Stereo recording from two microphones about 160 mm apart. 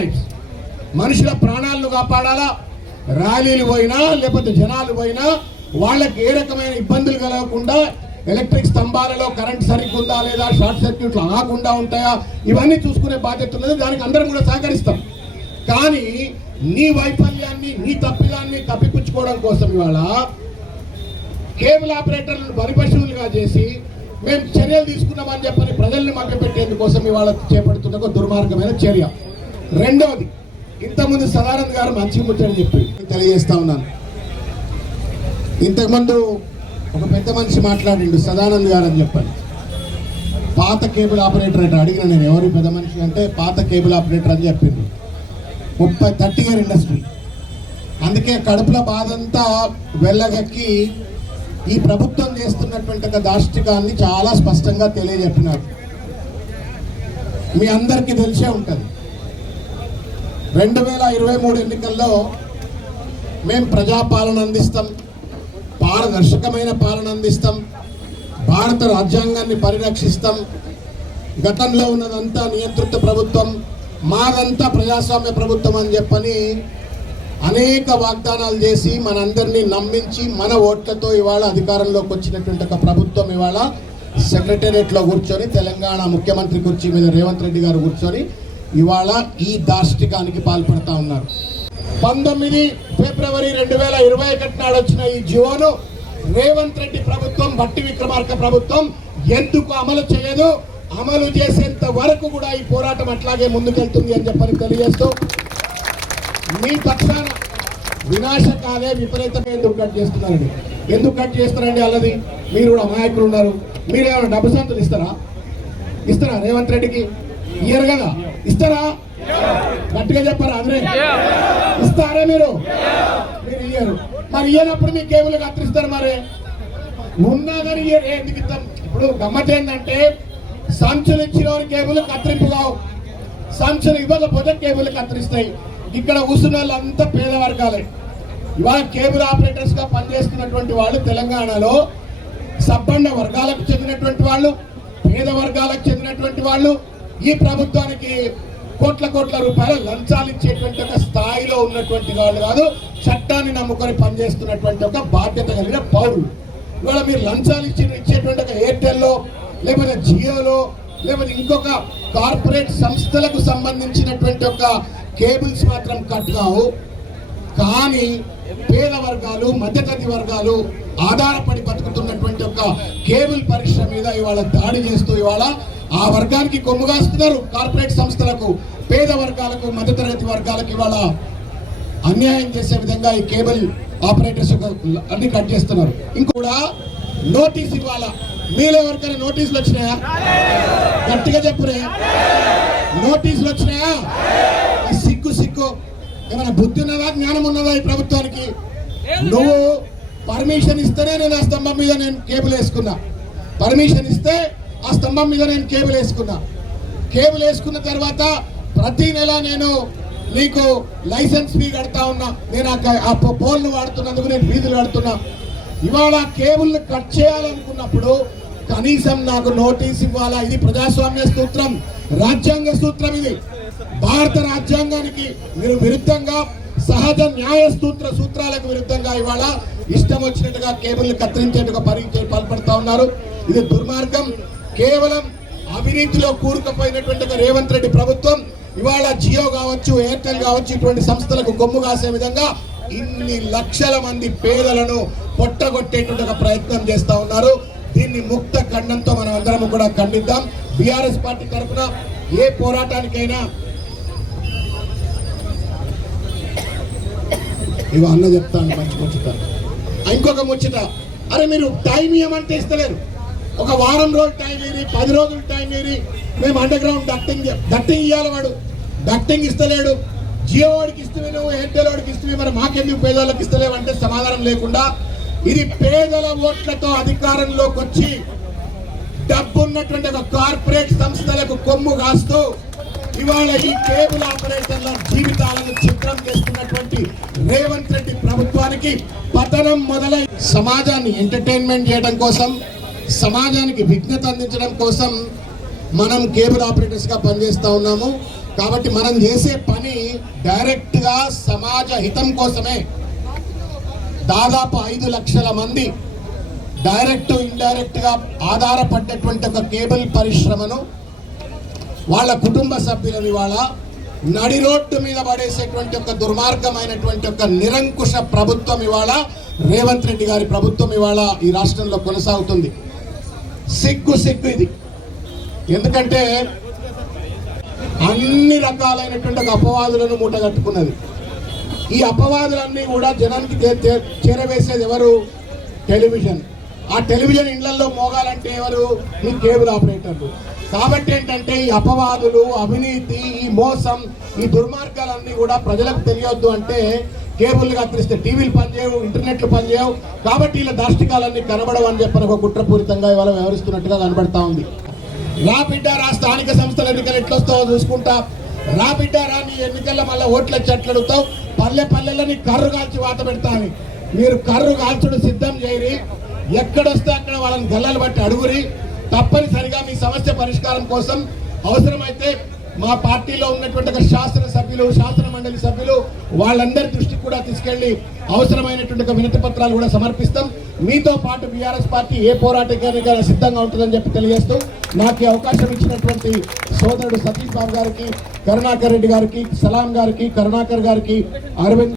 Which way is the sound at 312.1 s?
25° left (ahead or behind).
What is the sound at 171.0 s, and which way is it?
A man's voice, 30° left (ahead or behind).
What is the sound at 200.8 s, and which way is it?
A man's voice, 25° left (ahead or behind).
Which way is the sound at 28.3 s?
25° left (ahead or behind).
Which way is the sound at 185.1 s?
30° left (ahead or behind).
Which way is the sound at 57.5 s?
25° left (ahead or behind).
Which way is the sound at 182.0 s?
30° left (ahead or behind).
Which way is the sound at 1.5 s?
25° left (ahead or behind).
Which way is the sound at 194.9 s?
30° left (ahead or behind).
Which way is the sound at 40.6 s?
25° left (ahead or behind).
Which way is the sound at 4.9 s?
30° left (ahead or behind).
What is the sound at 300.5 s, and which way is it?
A man's voice, 25° left (ahead or behind).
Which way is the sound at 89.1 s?
25° left (ahead or behind).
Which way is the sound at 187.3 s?
30° left (ahead or behind).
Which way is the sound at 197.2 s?
25° left (ahead or behind).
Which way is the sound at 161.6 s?
30° left (ahead or behind).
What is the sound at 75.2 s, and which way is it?
Speech, 25° left (ahead or behind).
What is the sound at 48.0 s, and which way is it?
Speech, 25° left (ahead or behind).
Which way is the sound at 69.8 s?
30° left (ahead or behind).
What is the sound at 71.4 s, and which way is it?
Speech, 25° left (ahead or behind).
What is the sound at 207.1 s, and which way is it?
A man's voice, 30° left (ahead or behind).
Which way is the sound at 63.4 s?
25° left (ahead or behind).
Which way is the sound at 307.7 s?
25° left (ahead or behind).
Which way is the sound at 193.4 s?
30° left (ahead or behind).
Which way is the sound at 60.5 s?
25° left (ahead or behind).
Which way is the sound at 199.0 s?
65° left (ahead or behind).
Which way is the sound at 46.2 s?
25° left (ahead or behind).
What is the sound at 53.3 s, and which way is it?
Speech, 25° left (ahead or behind).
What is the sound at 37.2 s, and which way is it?
A man's voice, 25° left (ahead or behind).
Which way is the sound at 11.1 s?
25° left (ahead or behind).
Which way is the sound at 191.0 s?
30° left (ahead or behind).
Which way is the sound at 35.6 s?
25° left (ahead or behind).